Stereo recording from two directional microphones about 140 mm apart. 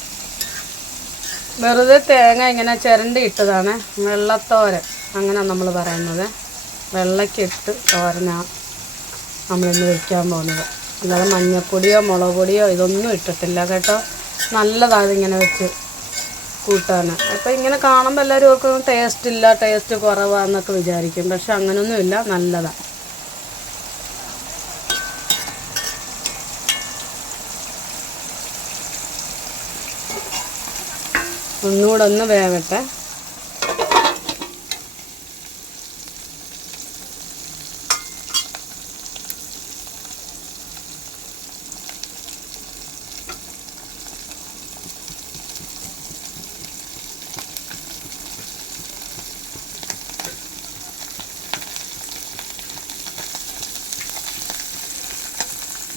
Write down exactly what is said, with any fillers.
വെറുതെ തേങ്ങ ഇങ്ങനെ ചിരണ്ടി ഇട്ടതാണ് വെള്ളത്തോരൻ, അങ്ങനെ നമ്മൾ പറയുന്നത്. വെള്ളക്കിട്ട് തോരനാണ് നമ്മളിന്ന് വയ്ക്കാൻ പോകുന്നത്. അല്ലാതെ മഞ്ഞപ്പൊടിയോ മുളക് പൊടിയോ ഇതൊന്നും ഇട്ടിട്ടില്ല കേട്ടോ. നല്ലതാണ് ഇങ്ങനെ വെച്ച് കൂട്ടാൻ. അപ്പോൾ ഇങ്ങനെ കാണുമ്പോൾ എല്ലാവരും ഒക്കെ ടേസ്റ്റ് ഇല്ല, ടേസ്റ്റ് കുറവാന്നൊക്കെ വിചാരിക്കും. പക്ഷെ അങ്ങനെയൊന്നുമില്ല, നല്ലതാണ്. ഒന്നുകൂടെ ഒന്ന് വേവട്ടെ.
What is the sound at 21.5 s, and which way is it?
Speech, 5° left (ahead or behind).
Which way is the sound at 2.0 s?
5° right (ahead or behind).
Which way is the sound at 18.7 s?
10° right (ahead or behind).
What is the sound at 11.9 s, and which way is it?
Speech, 10° right (ahead or behind).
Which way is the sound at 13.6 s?
5° right (ahead or behind).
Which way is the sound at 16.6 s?
15° right (ahead or behind).